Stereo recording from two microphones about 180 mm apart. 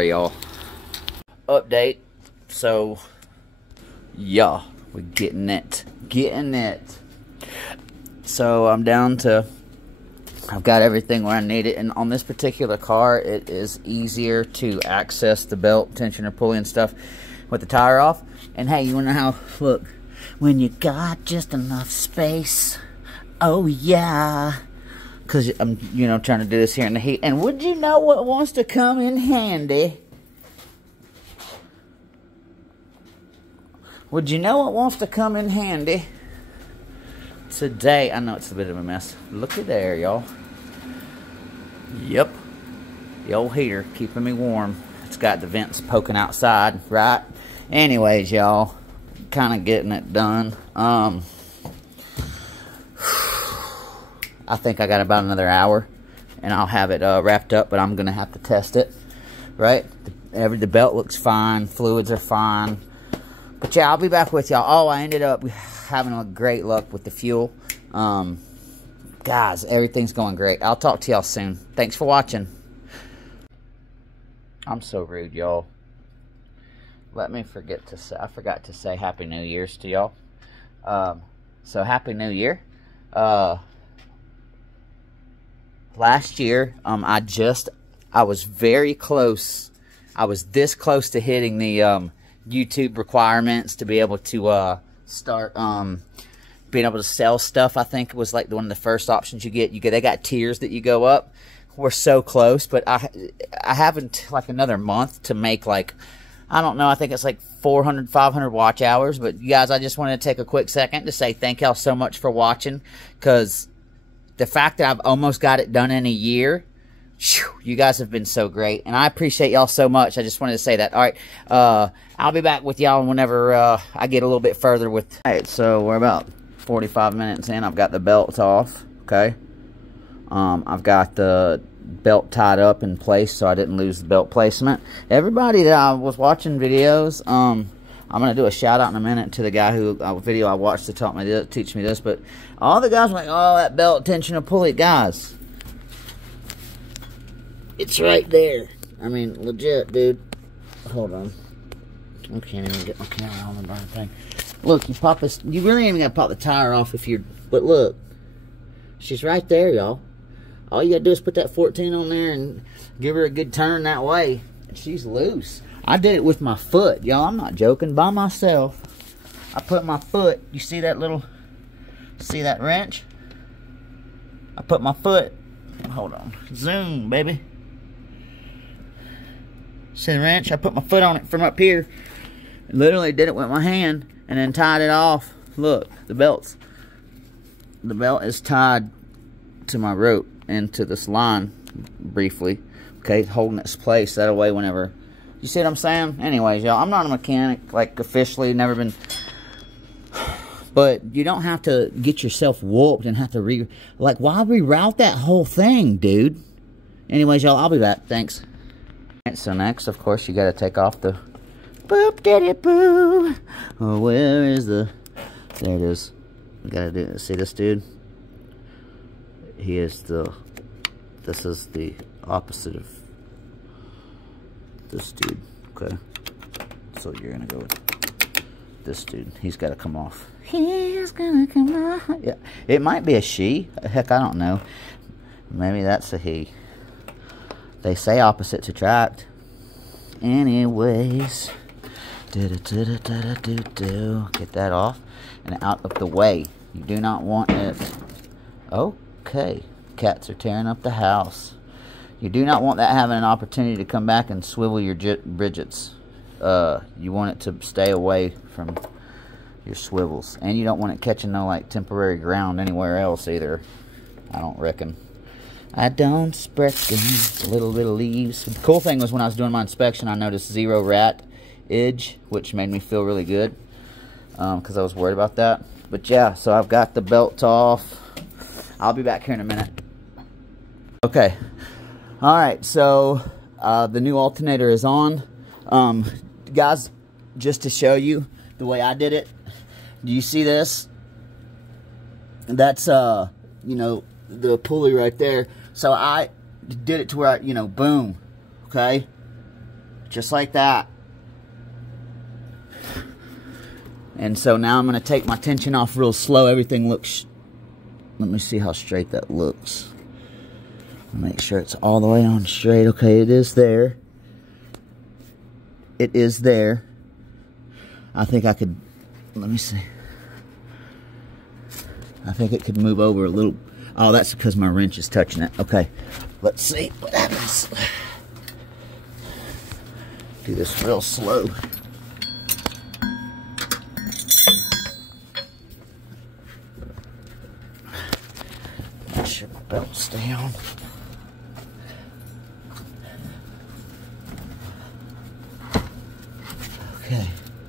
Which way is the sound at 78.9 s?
30° right (ahead or behind).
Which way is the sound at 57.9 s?
15° right (ahead or behind).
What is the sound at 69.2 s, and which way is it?
Speech, 20° right (ahead or behind).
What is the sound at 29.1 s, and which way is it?
Speech, 15° right (ahead or behind).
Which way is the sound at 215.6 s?
25° right (ahead or behind).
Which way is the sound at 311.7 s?
30° right (ahead or behind).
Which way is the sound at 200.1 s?
10° right (ahead or behind).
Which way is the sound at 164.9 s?
35° right (ahead or behind).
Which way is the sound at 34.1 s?
30° right (ahead or behind).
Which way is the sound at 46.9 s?
30° right (ahead or behind).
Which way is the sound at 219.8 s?
5° left (ahead or behind).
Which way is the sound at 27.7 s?
15° right (ahead or behind).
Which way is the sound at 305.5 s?
20° right (ahead or behind).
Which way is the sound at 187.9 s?
30° right (ahead or behind).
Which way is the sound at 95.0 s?
25° left (ahead or behind).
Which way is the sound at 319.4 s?
20° right (ahead or behind).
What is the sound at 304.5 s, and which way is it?
Speech, centre (ahead or behind).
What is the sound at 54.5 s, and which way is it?
Speech, 15° right (ahead or behind).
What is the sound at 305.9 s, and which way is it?
Speech, 30° right (ahead or behind).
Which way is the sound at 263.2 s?
20° right (ahead or behind).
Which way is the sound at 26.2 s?
45° right (ahead or behind).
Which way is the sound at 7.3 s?
5° left (ahead or behind).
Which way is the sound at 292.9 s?
30° right (ahead or behind).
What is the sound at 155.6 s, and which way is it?
Speech, 65° right (ahead or behind).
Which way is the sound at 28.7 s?
30° right (ahead or behind).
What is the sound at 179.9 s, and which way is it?
Speech, 55° right (ahead or behind).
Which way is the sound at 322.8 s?
50° right (ahead or behind).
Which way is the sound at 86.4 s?
5° left (ahead or behind).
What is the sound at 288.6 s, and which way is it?
Speech, 50° right (ahead or behind).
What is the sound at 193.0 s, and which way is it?
Speech, 15° right (ahead or behind).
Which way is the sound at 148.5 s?
30° right (ahead or behind).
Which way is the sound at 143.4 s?
5° left (ahead or behind).